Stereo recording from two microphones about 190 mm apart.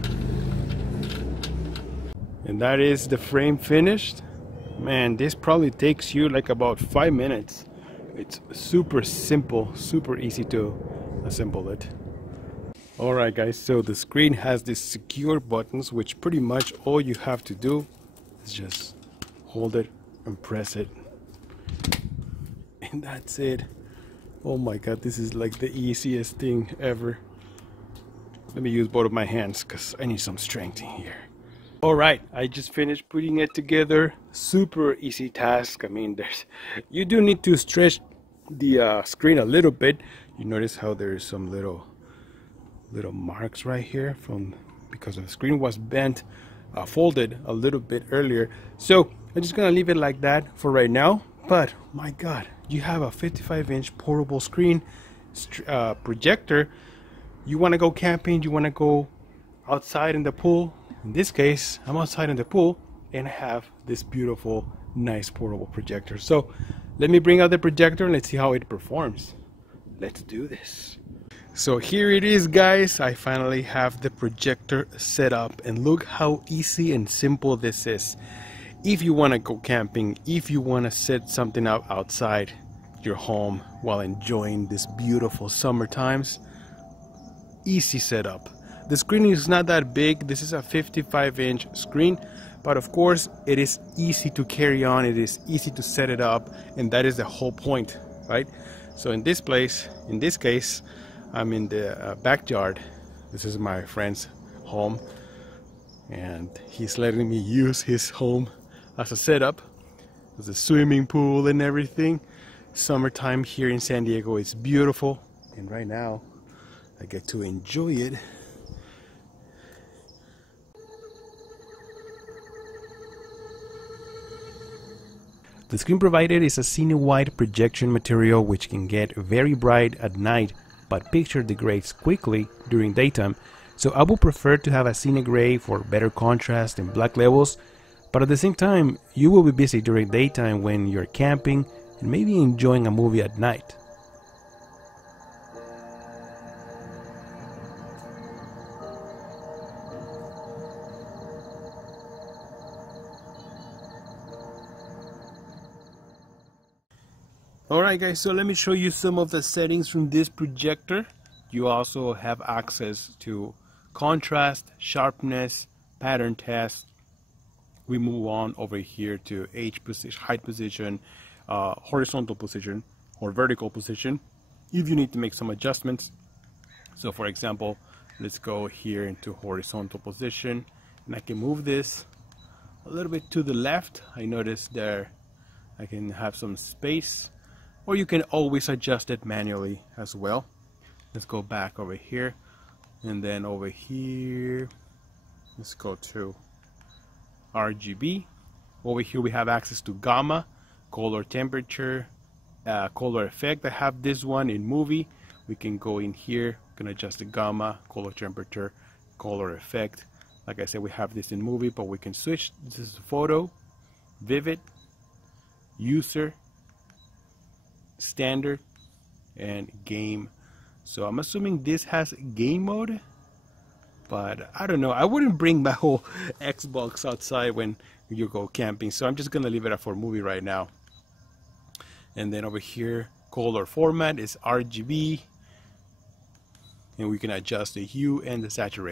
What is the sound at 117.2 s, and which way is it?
Speech, 30° left (ahead or behind).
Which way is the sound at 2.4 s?
Centre (ahead or behind).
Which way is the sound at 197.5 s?
10° right (ahead or behind).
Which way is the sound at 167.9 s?
10° right (ahead or behind).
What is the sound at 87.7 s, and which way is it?
Speech, 5° left (ahead or behind).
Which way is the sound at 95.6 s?
20° left (ahead or behind).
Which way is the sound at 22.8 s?
5° left (ahead or behind).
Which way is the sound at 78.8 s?
Centre (ahead or behind).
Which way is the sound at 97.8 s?
10° left (ahead or behind).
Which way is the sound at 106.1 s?
Centre (ahead or behind).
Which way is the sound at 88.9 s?
15° left (ahead or behind).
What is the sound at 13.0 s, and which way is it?
Speech, 10° right (ahead or behind).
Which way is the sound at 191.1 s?
10° right (ahead or behind).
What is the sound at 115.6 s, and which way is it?
Speech, 20° left (ahead or behind).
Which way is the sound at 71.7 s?
Centre (ahead or behind).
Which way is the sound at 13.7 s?
10° left (ahead or behind).